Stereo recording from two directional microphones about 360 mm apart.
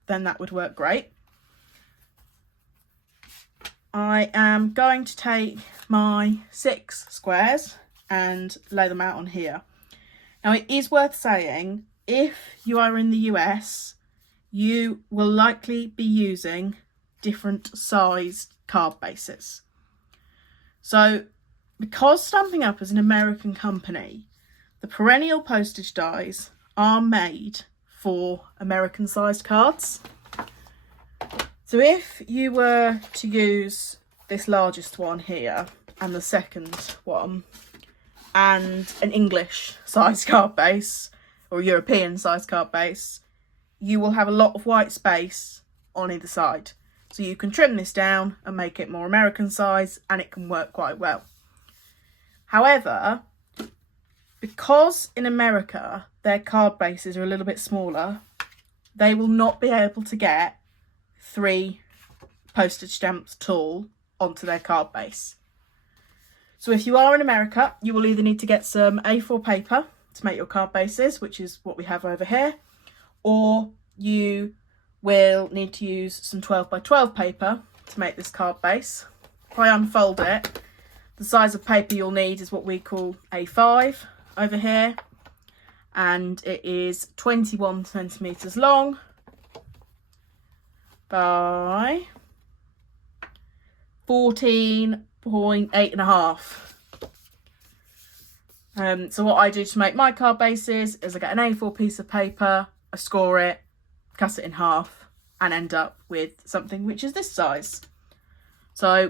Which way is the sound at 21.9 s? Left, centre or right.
Centre.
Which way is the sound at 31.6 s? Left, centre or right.
Centre.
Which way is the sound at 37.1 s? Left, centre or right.
Right.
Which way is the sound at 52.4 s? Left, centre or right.
Centre.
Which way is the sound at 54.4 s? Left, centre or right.
Centre.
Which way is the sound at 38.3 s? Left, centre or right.
Centre.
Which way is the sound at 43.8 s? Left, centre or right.
Centre.